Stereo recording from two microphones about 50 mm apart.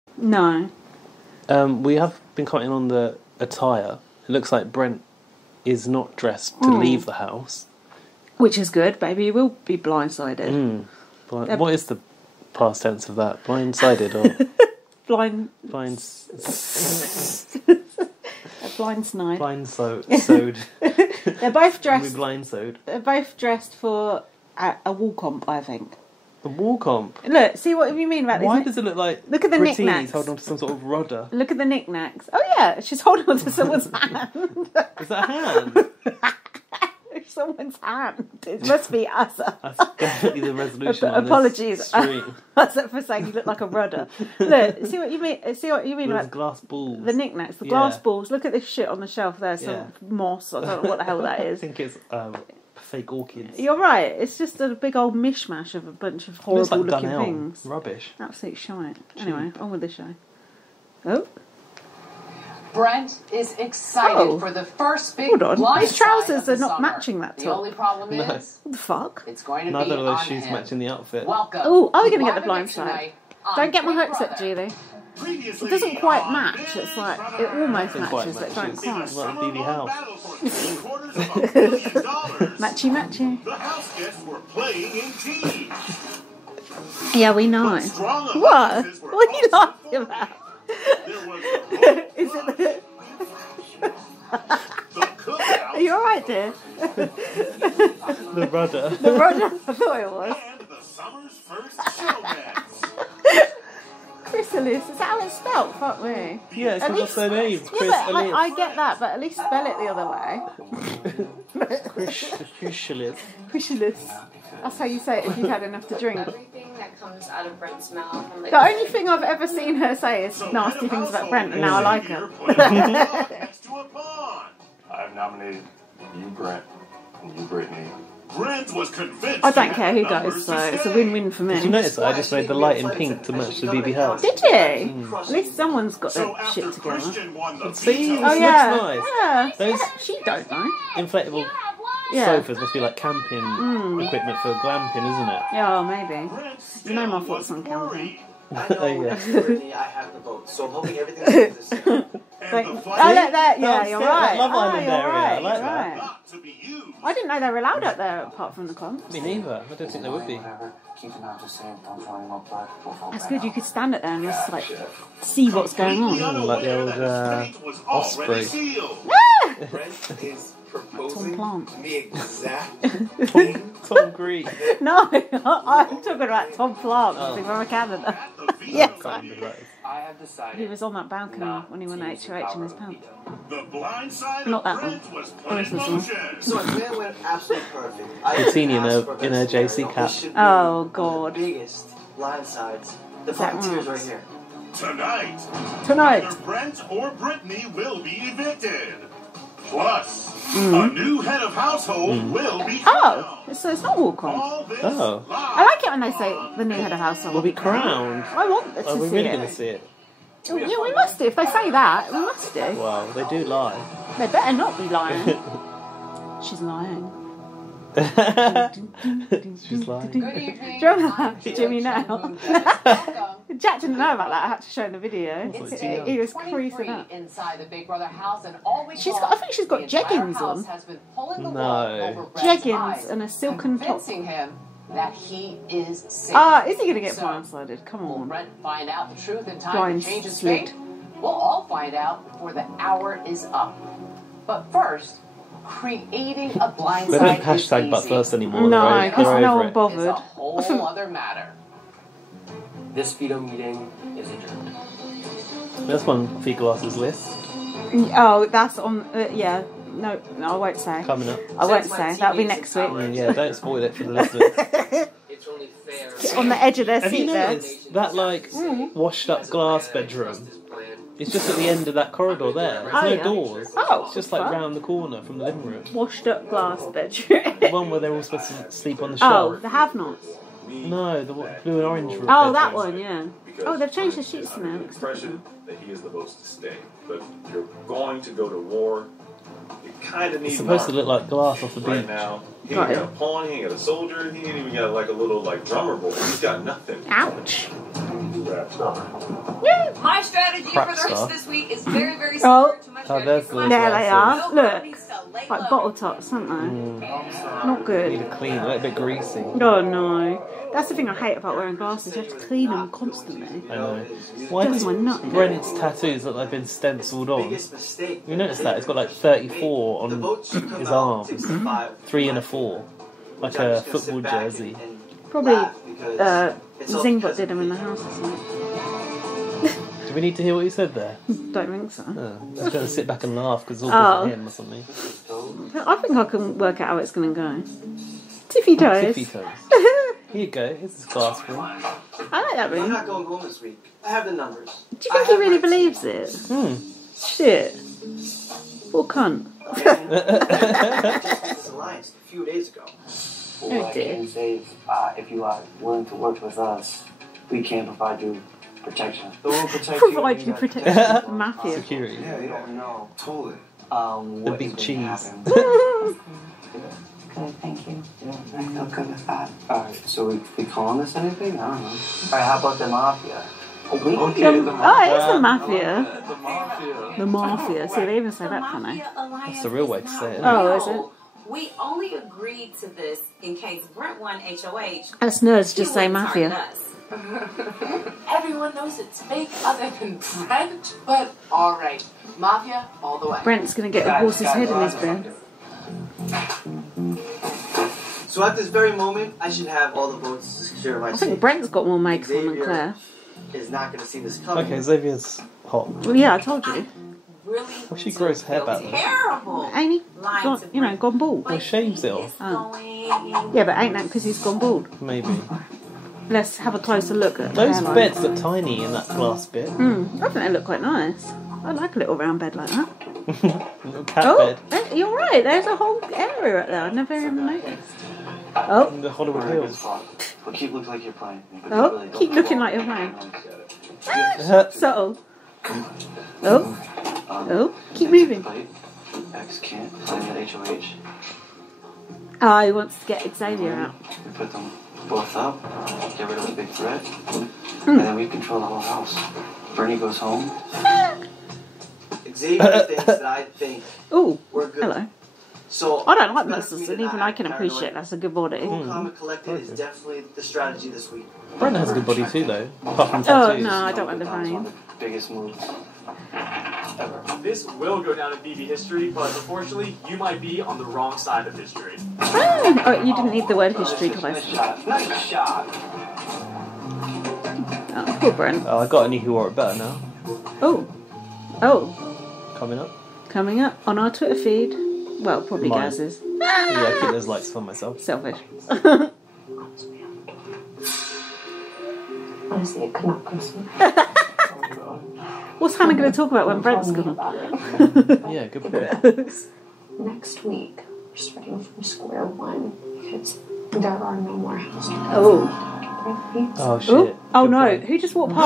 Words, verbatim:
No. Um, we have been commenting on the attire. It looks like Brent is not dressed to mm. leave the house. Which is good. Maybe he will be blindsided. Mm. Blind- what is the past tense of that? Blindsided or... Blind... Blind... blind snide. Blind so- sewed. They're both dressed... blind sewed. They're both dressed for a, a wall comp, I think. A wall comp? Look, see what you mean about this. Why does it look like look at the knickknacks holding on to some sort of rudder? Look at the knickknacks. Oh yeah, she's holding on to someone's hand. Is that a hand? Someone's hand. It must be Asa. That's definitely the resolution on apologies. This stream. Asa for saying you look like a rudder. Look, see what you mean. See what you mean Those about glass balls. The knickknacks, the yeah. glass balls. Look at this shit on the shelf there. Some yeah. moss. I don't know what the hell that is. I think it's um, fake orchids. You're right. It's just a big old mishmash of a bunch of horrible like looking Dunelm. things. Rubbish. Absolute shite. Cheap. Anyway, on with the show. Oh. Brent is excited oh. for the first big Hold on. His trousers are not summer. matching that top. The only problem no. is... What the fuck? It's going to Neither be of those shoes him. matching the outfit. Welcome. Oh, are we going to get the blind side? Don't get my hopes up, Julie. It doesn't quite match. It's like, it almost matches, but it don't quite. It's like B B House. Matchy, matchy. The house guests were playing in teams. Yeah, we know. What? What are you laughing about? Is it the... Are you alright, dear? The rudder. The rudder? I thought it was. And the summer's first showmance. Chrysalis, is that how it's spelled? Fuck me. Yeah, it's because her name. Yeah, but I, I get that, but at least spell it the other way. Chrysalis. Chrysalis. That's how you say it if you've had enough to drink. Everything that comes out of Brent's mouth. Like, the only thing I've ever seen her say is nasty things about Brent, and now I like her. I've nominated you, Brent, and you, Brittany. Brent was convinced. I don't care who goes, so it's a win-win for me. Did you notice that I just made the light in pink to match the B B House? Did you? Mm. At least someone's got their shit together. See, oh yeah, nice. yeah. Those she don't know. Inflatable. Yeah. Sofas must be like camping mm. equipment for glamping, isn't it? Yeah, oh, maybe. You know my thoughts on camping. I know, oh, yeah. I have the vote, so I'm hoping everything's the same. Like, oh, look there, yeah, you're right. Love Island oh, area, right, I like that. Right. I didn't know they were allowed up there apart from the comps. Me neither, I don't think they would be. That's good, you could stand it there and just like see what's going on. Mm, like the old uh, Osprey. Tom Plant. Me exactly. Tom, Tom Green. No, I'm talking about Tom Plant oh. from Canada. Yes. I have decided. He was on that balcony when he went H to H in his pants. The blind side Not that one. Was this one. So I went absolutely perfect. I've seen you in a in a J C cap. Oh God. The biggest blind sides. The volunteers right here. Tonight. Tonight. Either Brent or Brittany will be evicted. Plus, mm. a new head of household mm. will be crowned. Oh, so it's not Walcom. Oh. I like it when they say the new head of household will be crowned. I want to Are see we really it. going to see it? Oh, yeah, we must do. If they say that, we must do. Well, they do lie. They better not be lying. She's lying. She's lying. Good evening. Do you remember that? Jimmy now. Jack didn't know about that. I had to show him the video. He, he was creasing up. Inside the Big Brother house, and all we she's got. I think she's got jeggings on. No. Jeggings and a silken top. Him that he is safe. Ah, is he going to get so, blindsided? Come on. Will Brent find out the truth in time to change his fate? We'll all find out before the hour is up. But first, creating a blindside is easy. They don't hashtag but first anymore. No, because no one bothered. It's a whole other matter. This veto meeting is adjourned. There's one for Glass's list. Oh, that's on. Uh, yeah. No, no, I won't say. Coming up. I won't say. That'll be next week. Mm, yeah, don't spoil it for the listeners. on the edge of their Have seat you noticed there. That like mm. washed up glass bedroom? It's just at the end of that corridor there. There's oh, no yeah. doors. Oh, it's just like fun. round the corner from the living room. Washed up glass bedroom. The one where they're all supposed to sleep on the shelf. Oh, the have-nots. No, the blue and orange room. Oh, bedroom. that one, yeah. Oh, they've changed the sheets now. Impression that he is the most to stay, but you're going to go to war. You kind of need. It's supposed to look like glass off the beach. Right now, he ain't got a pawn. He ain't got a soldier. He ain't even got like a little like drummer boy. He's got nothing. Ouch. My strategy Crap for the rest of this week is very, very similar oh. to my strategy. Oh, there they are. Look, like bottle tops, aren't they? Mm. Not good. Need to clean. A little bit greasy. Oh no. That's the thing I hate about wearing glasses. You have to clean them constantly. I know. Why does Brent's tattoos look like they've been stenciled on? You notice that? It's got like thirty-four on his arms. Three and a four. Like a football jersey. Probably uh, Zingbot did them in the house or something. Do we need to hear what you said there? Don't think so. Oh, I was going to sit back and laugh because it's all oh. him or something. I think I can work out how it's going to go. Tiffy toes. Oh, tiffy toes. Here you go. Here's this glass room. I like that room. I'm not going home this week. I have the numbers. Do you think he really believes it? Hmm. Shit. Poor cunt. Justice Alliance a few days ago. Well, I can say uh, if you are willing to work with us, we can provide you protection. We'll protect provide you, you protection. Matthew. Security. Yeah, yeah, no, totally. Um, the big cheese. Good, thank you. Yeah, I feel good with that. Alright, so we, we calling this anything? I don't know. Alright, how about the Mafia? Oh, we okay, the, the Mafia. Oh, it's the Mafia. The Mafia. The Mafia. See, they even say that funny. That's the real way to say it. Oh, is it? We only agreed to this in case Brent won H O H. Us nerds just say Mafia. Everyone knows it's fake other than Brent, but alright. Mafia all the way. Brent's gonna get a horse's head in his bed. So at this very moment, I should have all the votes to secure my seat. I think Brent's got more makeup on than Claire. Is not going to see this coming. Okay, Xavier's hot. Well, yeah, I told you. Really well, she grows hair back then. Terrible. Ain't he? Gone, you know, gone bald. Well, shaves it off. Oh. Yeah, but ain't that because he's gone bald? Maybe. Let's have a closer look at those beds look tiny in that glass bit. Mm, I think they look quite nice. I like a little round bed like that. Little cat oh, bed. You're right. There's a whole area up there. I never even noticed. Oh. The Hollywood Hills. Well, keep looking like you're playing. Oh, really keep looking like you're playing. Ah, subtle. Oh. Oh. Keep moving. X can't play at H O H. Oh, he wants to get Xavier out. We put them both up. Get rid of the big threat. Mm. And then we control the whole house. Bernie goes home. Xavier thinks that I think Ooh, we're good. Hello. So I don't like muscles, and even I can appreciate that's a good body. Full Comic Collected is definitely the strategy this week. Brent has a good body too, though. Apart from tattoos. Oh no, I don't like the brain. Biggest moves ever. This will go down in B B history, but unfortunately, you might be on the wrong side of history. Oh, oh you didn't need the word history twice. Nice shot. Nice shot. Oh, poor Brent. Oh, I got any who wore it better now. Oh. Oh. Coming up. Coming up on our Twitter feed. Well, probably Mine. Gaz's. Yeah, I keep those likes for myself. Selfish. Honestly, it could not possibly. What's Hannah going to talk about when Brent's gone? Yeah, good point. Next week, we're starting from square one because there are no more houses. Oh. Oh, shit. Oh, oh no. Who just walked past?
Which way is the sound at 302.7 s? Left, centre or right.
Right.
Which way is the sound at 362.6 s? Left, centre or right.
Centre.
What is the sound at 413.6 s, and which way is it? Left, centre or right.
Speech, left.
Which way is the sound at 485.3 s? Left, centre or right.
Left.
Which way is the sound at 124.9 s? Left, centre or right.
Right.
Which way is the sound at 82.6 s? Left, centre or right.
Centre.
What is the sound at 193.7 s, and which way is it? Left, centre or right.
A man's voice, right.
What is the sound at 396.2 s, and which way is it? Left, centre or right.
Music, right.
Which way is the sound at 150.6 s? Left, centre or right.
Centre.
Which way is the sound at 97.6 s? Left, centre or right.
Centre.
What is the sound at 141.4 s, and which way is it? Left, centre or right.
Children playing, right.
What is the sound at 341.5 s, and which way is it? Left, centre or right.
Speech, right.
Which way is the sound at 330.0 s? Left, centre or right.
Left.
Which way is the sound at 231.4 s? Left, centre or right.
Left.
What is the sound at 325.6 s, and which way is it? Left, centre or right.
A man's voice, right.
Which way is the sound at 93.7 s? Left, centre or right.
Centre.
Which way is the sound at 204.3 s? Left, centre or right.
Right.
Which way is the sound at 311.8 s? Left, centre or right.
Left.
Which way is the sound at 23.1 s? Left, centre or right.
Left.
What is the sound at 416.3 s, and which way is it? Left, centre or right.
A woman's voice, left.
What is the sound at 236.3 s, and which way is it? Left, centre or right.
Speech, left.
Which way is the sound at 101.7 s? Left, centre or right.
Left.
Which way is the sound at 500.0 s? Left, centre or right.
Right.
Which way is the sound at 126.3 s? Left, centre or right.
Right.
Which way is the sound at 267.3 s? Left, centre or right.
Left.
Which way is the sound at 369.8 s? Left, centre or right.
Right.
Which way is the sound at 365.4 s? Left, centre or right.
Centre.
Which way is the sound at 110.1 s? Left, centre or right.
Centre.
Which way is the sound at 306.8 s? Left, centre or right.
Right.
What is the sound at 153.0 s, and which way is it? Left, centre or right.
A woman's voice, left.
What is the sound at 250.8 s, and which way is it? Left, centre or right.
Speech, right.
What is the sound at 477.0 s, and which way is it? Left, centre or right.
Music, right.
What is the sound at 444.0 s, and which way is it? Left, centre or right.
Speech, right.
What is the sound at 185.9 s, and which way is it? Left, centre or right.
A man's voice, right.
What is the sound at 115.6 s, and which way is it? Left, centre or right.
Speech, left.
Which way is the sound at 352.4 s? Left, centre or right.
Centre.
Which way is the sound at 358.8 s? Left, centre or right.
Right.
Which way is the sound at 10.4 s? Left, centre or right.
Centre.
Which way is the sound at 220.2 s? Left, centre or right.
Right.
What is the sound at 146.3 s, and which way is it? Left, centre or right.
Speech, right.